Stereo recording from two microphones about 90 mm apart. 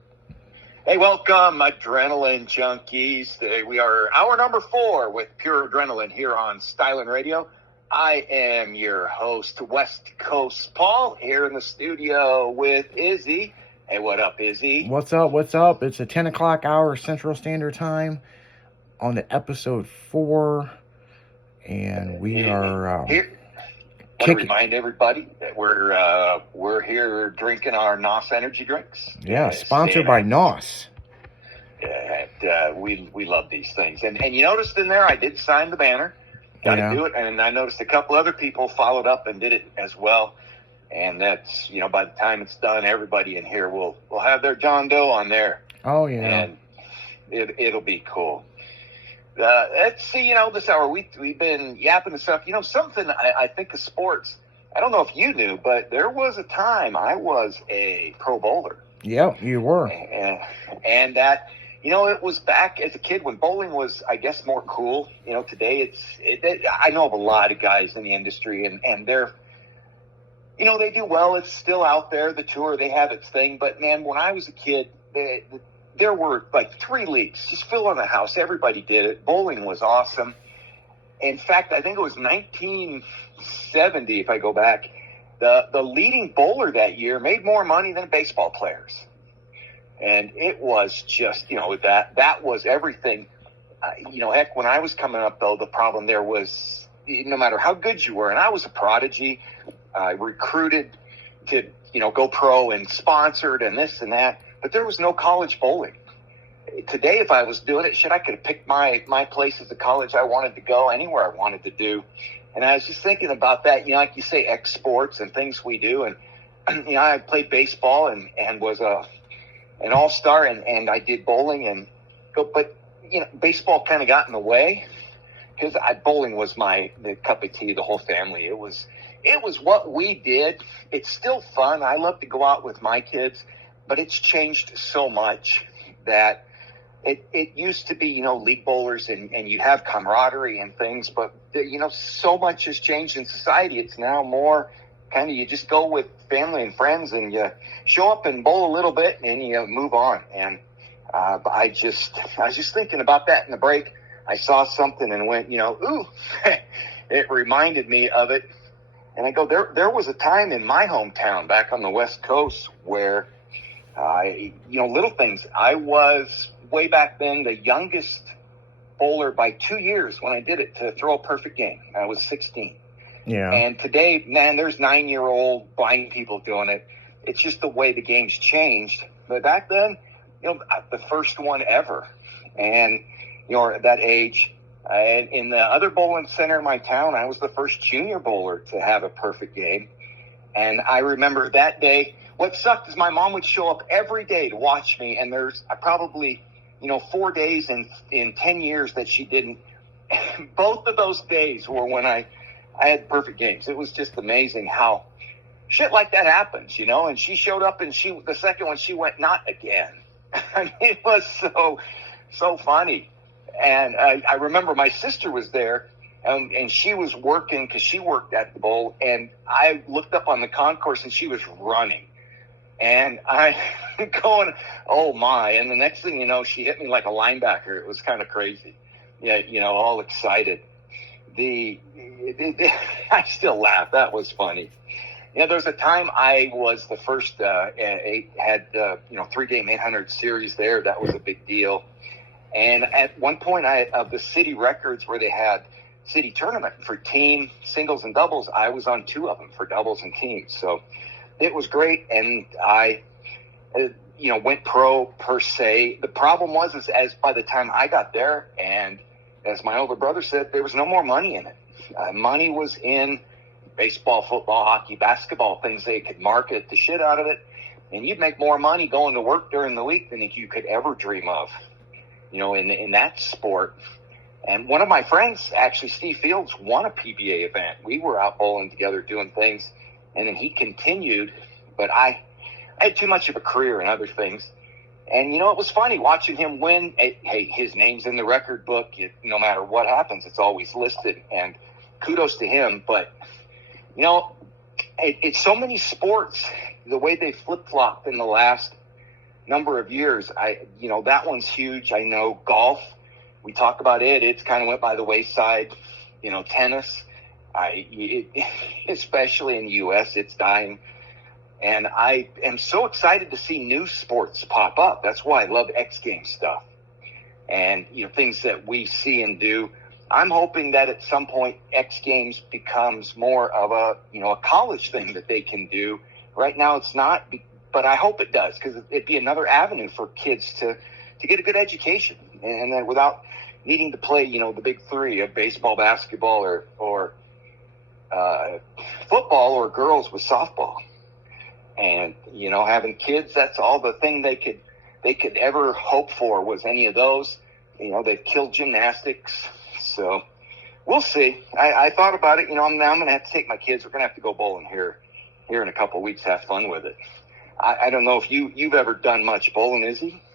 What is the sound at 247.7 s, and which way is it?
Speech, 30° right (ahead or behind).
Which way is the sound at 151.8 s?
40° right (ahead or behind).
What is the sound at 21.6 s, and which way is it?
Speech, 10° left (ahead or behind).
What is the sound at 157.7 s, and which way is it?
Speech, 45° right (ahead or behind).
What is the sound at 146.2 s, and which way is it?
A man's voice, 50° right (ahead or behind).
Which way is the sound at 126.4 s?
35° right (ahead or behind).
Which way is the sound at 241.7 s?
25° right (ahead or behind).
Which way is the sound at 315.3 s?
30° right (ahead or behind).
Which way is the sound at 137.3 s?
35° right (ahead or behind).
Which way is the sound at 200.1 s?
30° right (ahead or behind).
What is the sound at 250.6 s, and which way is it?
Speech, 40° right (ahead or behind).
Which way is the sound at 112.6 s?
30° right (ahead or behind).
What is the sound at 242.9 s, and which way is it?
A man's voice, 25° right (ahead or behind).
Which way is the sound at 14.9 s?
5° left (ahead or behind).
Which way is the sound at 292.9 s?
25° right (ahead or behind).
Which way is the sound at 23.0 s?
25° right (ahead or behind).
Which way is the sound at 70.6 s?
35° right (ahead or behind).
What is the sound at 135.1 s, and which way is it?
Speech, 35° right (ahead or behind).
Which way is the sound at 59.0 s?
5° left (ahead or behind).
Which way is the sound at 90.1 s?
30° right (ahead or behind).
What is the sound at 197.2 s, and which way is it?
Speech, 40° right (ahead or behind).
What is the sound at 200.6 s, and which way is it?
Speech, 30° right (ahead or behind).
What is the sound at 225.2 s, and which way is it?
A man's voice, 30° right (ahead or behind).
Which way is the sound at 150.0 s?
50° right (ahead or behind).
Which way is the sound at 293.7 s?
25° right (ahead or behind).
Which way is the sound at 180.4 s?
25° right (ahead or behind).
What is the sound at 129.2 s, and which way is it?
A man's voice, 30° right (ahead or behind).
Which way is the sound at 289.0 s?
45° right (ahead or behind).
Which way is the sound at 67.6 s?
30° right (ahead or behind).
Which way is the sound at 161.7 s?
60° right (ahead or behind).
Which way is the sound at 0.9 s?
30° right (ahead or behind).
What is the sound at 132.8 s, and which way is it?
A man's voice, 45° right (ahead or behind).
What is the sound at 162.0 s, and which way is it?
Speech, 30° right (ahead or behind).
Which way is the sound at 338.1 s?
25° right (ahead or behind).